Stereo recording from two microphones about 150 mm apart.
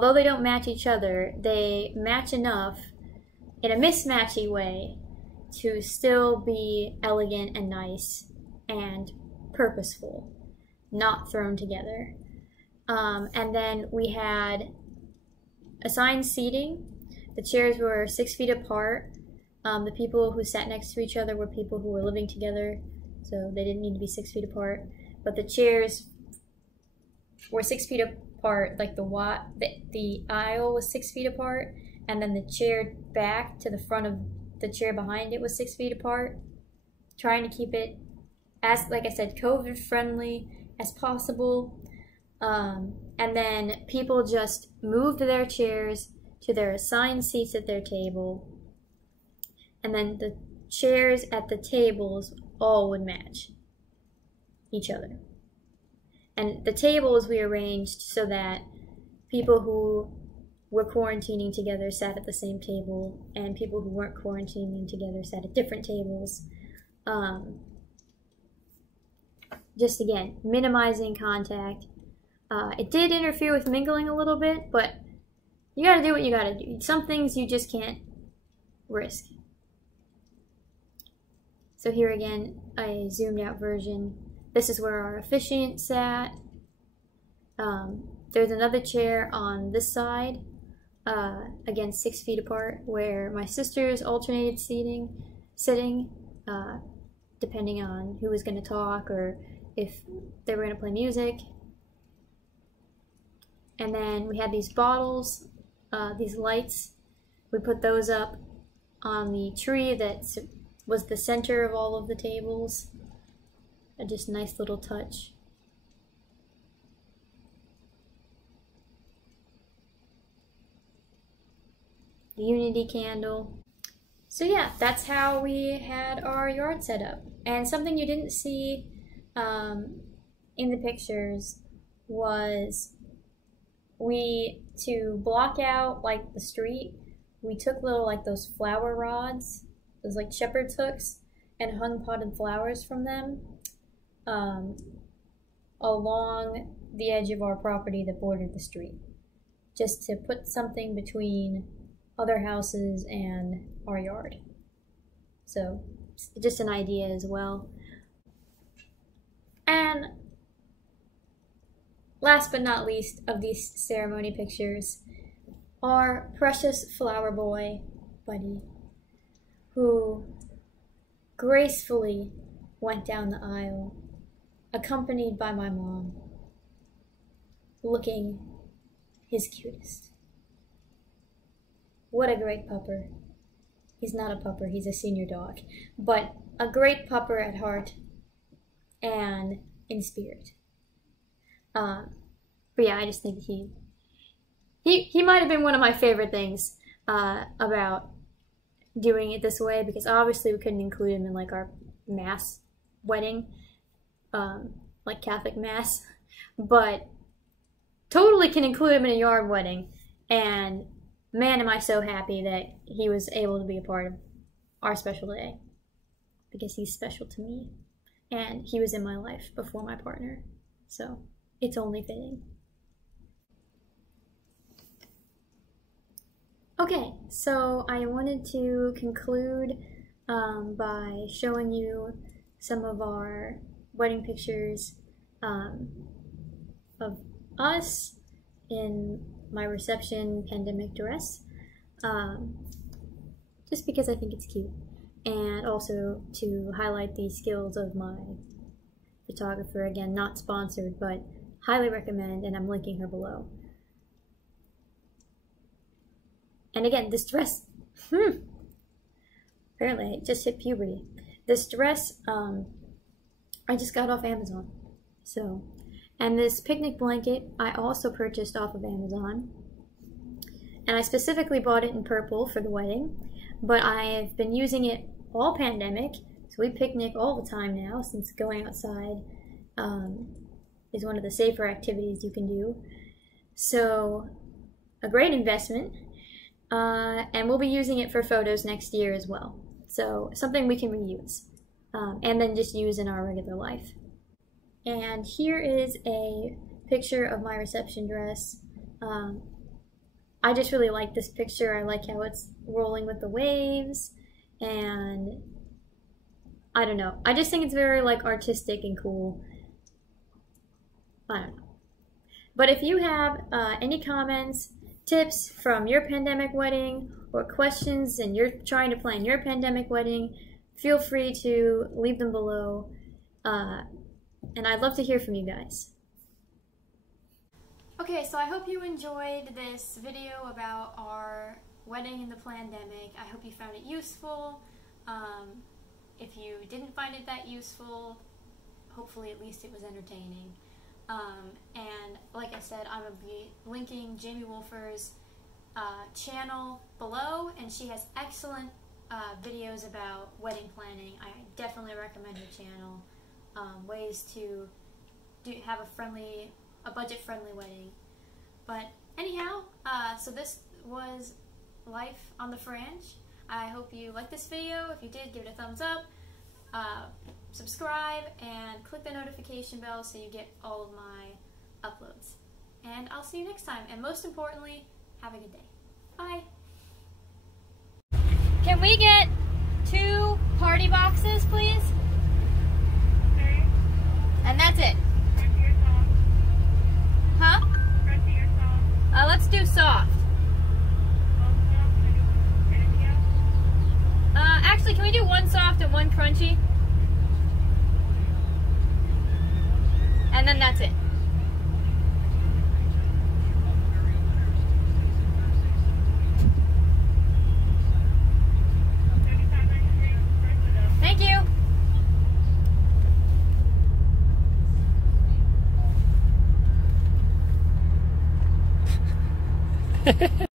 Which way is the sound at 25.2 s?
15° right (ahead or behind).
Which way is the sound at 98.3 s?
15° right (ahead or behind).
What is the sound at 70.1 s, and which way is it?
Speech, 15° right (ahead or behind).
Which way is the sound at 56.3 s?
10° right (ahead or behind).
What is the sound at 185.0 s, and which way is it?
A woman's voice, 20° right (ahead or behind).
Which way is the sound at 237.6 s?
15° right (ahead or behind).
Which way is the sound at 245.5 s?
15° right (ahead or behind).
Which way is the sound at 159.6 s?
10° right (ahead or behind).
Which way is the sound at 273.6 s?
10° right (ahead or behind).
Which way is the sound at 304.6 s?
15° right (ahead or behind).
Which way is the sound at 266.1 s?
15° right (ahead or behind).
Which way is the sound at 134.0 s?
10° right (ahead or behind).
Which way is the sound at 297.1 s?
15° right (ahead or behind).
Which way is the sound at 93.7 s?
20° right (ahead or behind).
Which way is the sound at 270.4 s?
10° right (ahead or behind).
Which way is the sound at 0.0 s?
15° right (ahead or behind).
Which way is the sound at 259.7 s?
15° right (ahead or behind).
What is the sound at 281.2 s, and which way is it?
A woman's voice, 15° right (ahead or behind).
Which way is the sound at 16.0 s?
5° right (ahead or behind).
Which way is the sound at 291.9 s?
15° right (ahead or behind).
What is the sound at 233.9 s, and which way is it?
A woman's voice, 15° right (ahead or behind).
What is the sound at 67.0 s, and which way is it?
A woman's voice, 10° right (ahead or behind).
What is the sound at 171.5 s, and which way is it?
A woman's voice, 20° right (ahead or behind).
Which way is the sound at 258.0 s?
15° right (ahead or behind).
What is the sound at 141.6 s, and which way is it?
A woman's voice, 5° right (ahead or behind).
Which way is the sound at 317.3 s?
20° right (ahead or behind).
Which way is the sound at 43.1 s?
10° right (ahead or behind).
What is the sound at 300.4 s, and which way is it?
A woman's voice, 15° right (ahead or behind).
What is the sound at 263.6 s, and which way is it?
A woman's voice, 20° right (ahead or behind).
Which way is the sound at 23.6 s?
15° right (ahead or behind).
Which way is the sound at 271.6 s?
10° right (ahead or behind).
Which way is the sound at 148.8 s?
5° right (ahead or behind).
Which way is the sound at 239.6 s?
20° right (ahead or behind).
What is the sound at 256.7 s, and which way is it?
A woman's voice, 10° right (ahead or behind).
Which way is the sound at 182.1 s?
15° right (ahead or behind).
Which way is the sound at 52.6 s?
10° right (ahead or behind).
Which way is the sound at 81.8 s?
15° right (ahead or behind).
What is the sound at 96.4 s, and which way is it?
A woman's voice, 15° right (ahead or behind).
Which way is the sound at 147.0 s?
10° right (ahead or behind).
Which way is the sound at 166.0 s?
15° right (ahead or behind).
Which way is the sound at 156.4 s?
15° right (ahead or behind).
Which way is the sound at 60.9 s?
20° right (ahead or behind).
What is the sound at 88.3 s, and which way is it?
A woman's voice, 10° right (ahead or behind).